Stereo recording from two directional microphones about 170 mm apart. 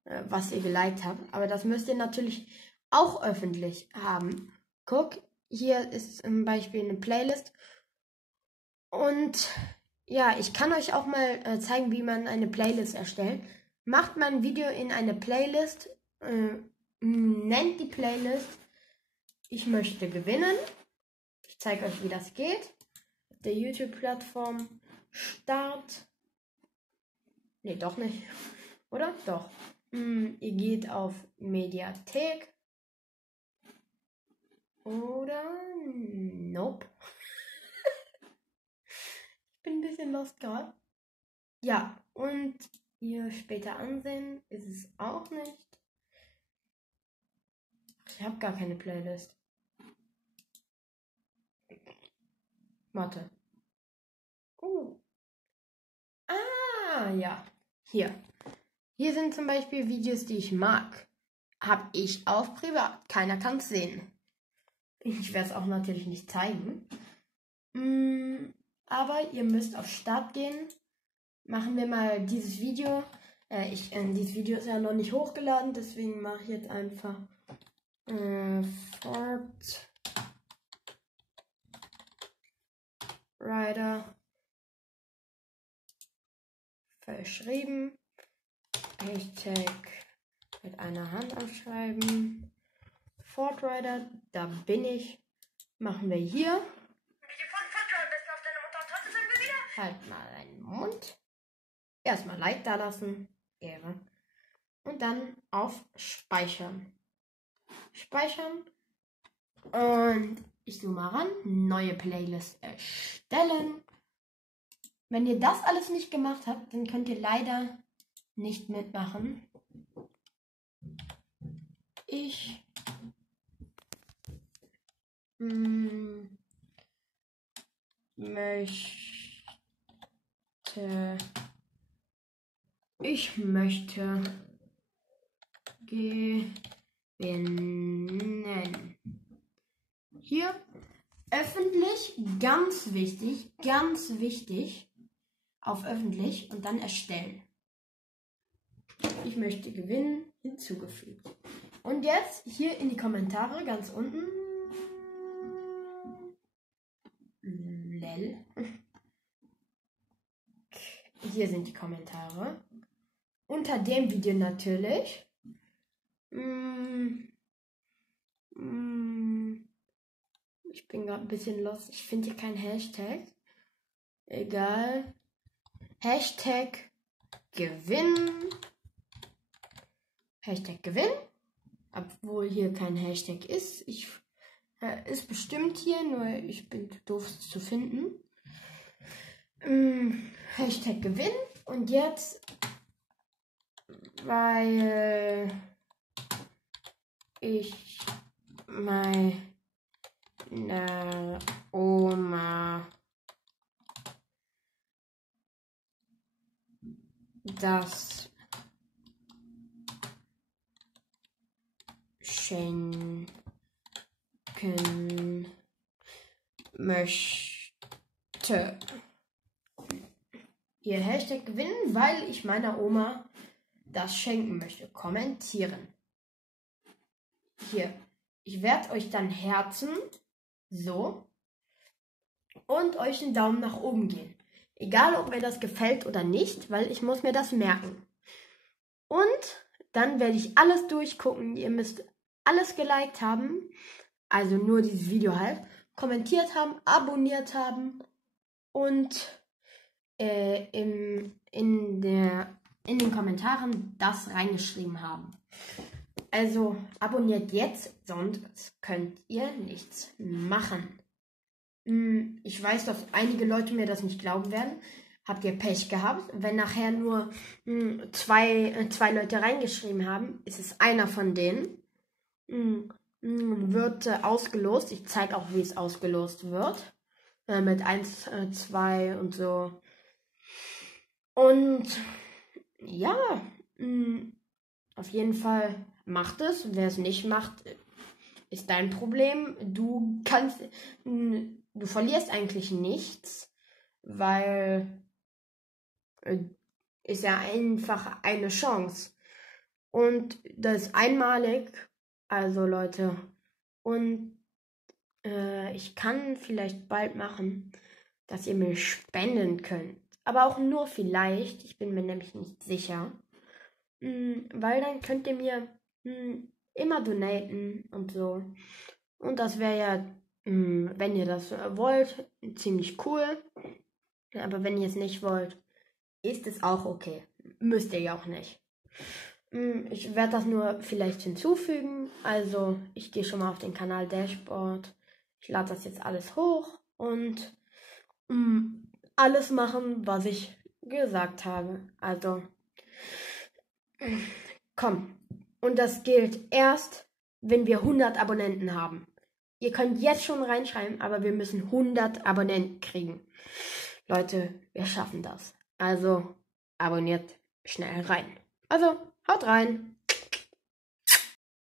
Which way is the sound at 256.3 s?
5° right (ahead or behind).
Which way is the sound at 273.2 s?
15° right (ahead or behind).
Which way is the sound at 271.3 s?
15° right (ahead or behind).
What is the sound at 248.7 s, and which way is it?
A woman's voice, 25° right (ahead or behind).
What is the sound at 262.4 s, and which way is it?
A woman's voice, 20° right (ahead or behind).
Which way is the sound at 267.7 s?
Centre (ahead or behind).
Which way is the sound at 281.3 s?
20° right (ahead or behind).